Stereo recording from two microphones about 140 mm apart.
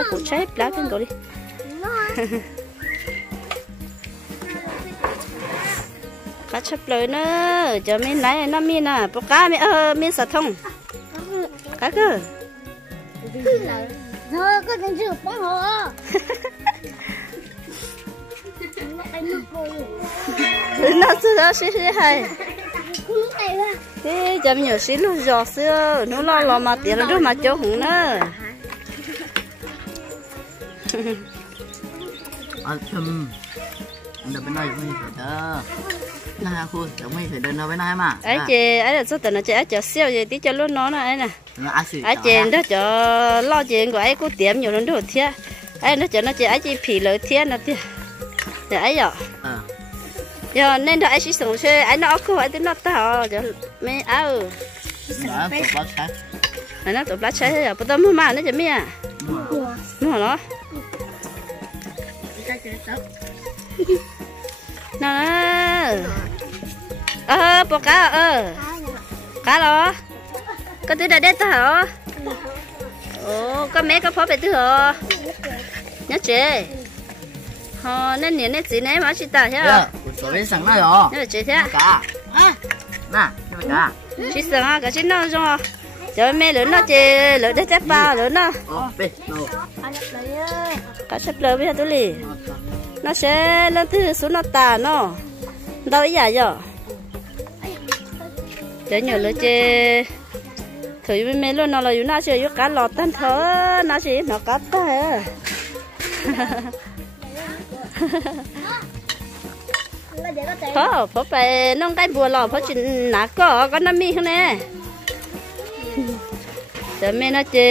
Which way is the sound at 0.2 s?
10° right (ahead or behind).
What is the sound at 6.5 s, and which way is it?
Speech, 5° right (ahead or behind).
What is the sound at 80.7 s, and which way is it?
Speech, 30° right (ahead or behind).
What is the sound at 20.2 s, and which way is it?
Speech, 20° right (ahead or behind).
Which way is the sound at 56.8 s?
5° right (ahead or behind).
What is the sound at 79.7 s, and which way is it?
Speech, 40° right (ahead or behind).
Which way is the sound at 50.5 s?
5° right (ahead or behind).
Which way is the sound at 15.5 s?
25° right (ahead or behind).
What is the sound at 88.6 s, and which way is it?
Speech, 15° left (ahead or behind).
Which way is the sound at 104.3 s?
25° right (ahead or behind).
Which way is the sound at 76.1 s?
5° right (ahead or behind).